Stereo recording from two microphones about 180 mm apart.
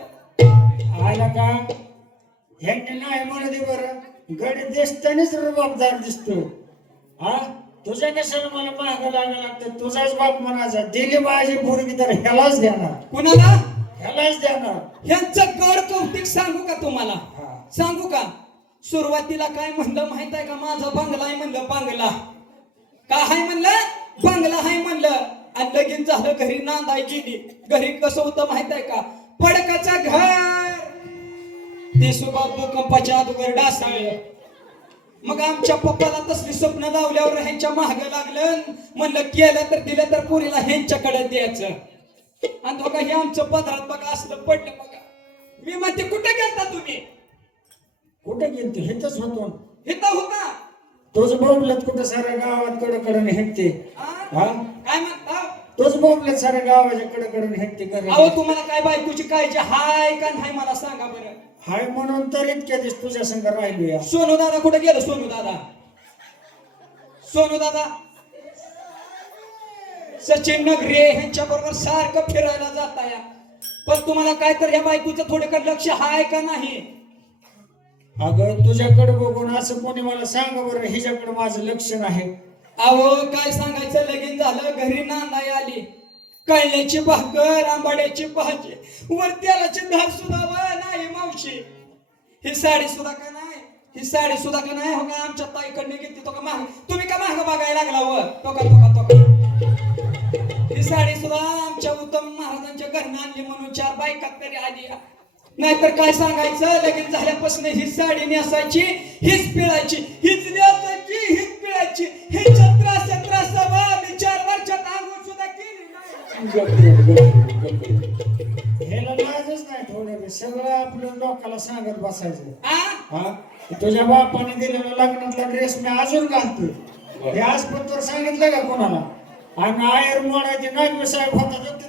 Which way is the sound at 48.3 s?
45° right (ahead or behind).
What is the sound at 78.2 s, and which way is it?
Speech, 45° right (ahead or behind).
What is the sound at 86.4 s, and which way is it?
Speech, 45° right (ahead or behind).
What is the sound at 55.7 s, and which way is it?
A man's voice, 45° right (ahead or behind).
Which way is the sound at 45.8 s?
45° right (ahead or behind).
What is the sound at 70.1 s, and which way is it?
A man's voice, 45° right (ahead or behind).